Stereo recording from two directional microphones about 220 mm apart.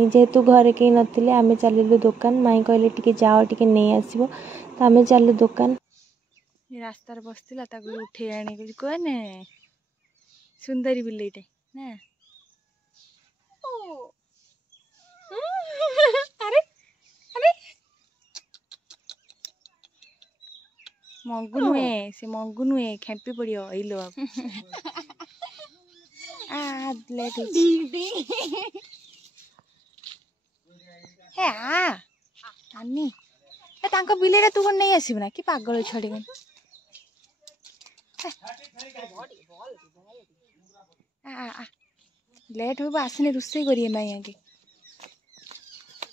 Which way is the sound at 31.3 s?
5° left (ahead or behind).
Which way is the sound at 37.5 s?
5° right (ahead or behind).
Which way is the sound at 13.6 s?
10° left (ahead or behind).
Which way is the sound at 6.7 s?
5° left (ahead or behind).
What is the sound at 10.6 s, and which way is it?
A woman's voice, 5° left (ahead or behind).